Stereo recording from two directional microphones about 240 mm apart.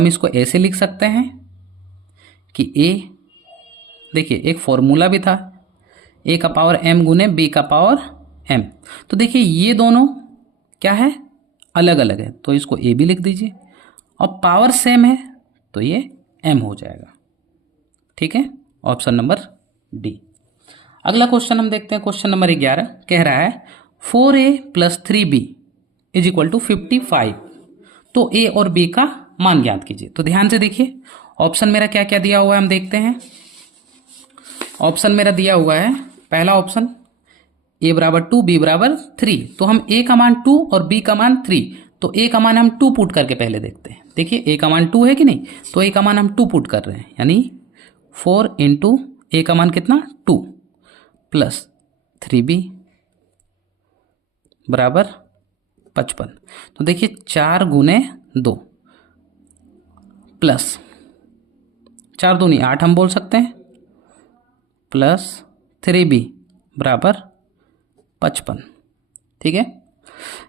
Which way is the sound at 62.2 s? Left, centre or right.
Right.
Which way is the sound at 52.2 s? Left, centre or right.
Right.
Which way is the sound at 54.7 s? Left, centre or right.
Right.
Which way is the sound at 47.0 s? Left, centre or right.
Right.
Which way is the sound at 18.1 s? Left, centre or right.
Right.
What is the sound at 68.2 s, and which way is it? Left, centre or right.
Speech, right.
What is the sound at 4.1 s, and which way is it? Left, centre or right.
Speech, right.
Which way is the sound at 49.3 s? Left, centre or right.
Right.